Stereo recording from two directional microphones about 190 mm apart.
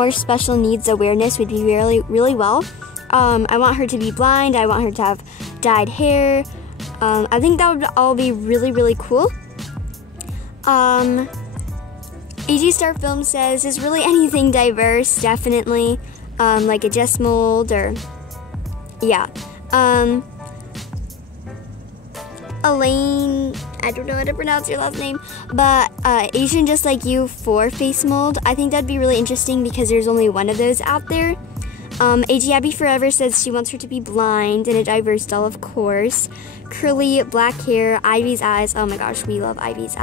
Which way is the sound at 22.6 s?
50° left (ahead or behind).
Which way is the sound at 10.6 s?
40° left (ahead or behind).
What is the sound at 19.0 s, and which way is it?
Speech, 40° left (ahead or behind).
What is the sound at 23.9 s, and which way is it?
A woman's voice, 45° left (ahead or behind).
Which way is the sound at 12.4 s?
40° left (ahead or behind).